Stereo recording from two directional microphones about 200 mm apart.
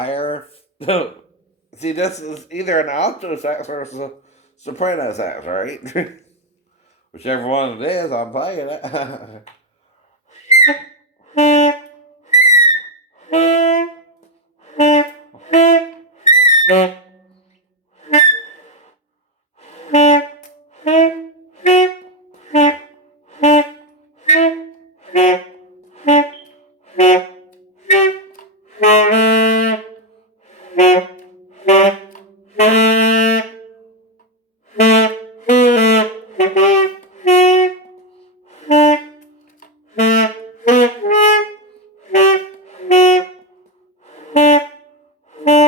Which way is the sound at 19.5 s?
30° left (ahead or behind).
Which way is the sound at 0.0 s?
30° left (ahead or behind).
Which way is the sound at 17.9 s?
30° left (ahead or behind).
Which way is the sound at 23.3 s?
30° left (ahead or behind).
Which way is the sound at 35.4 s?
35° left (ahead or behind).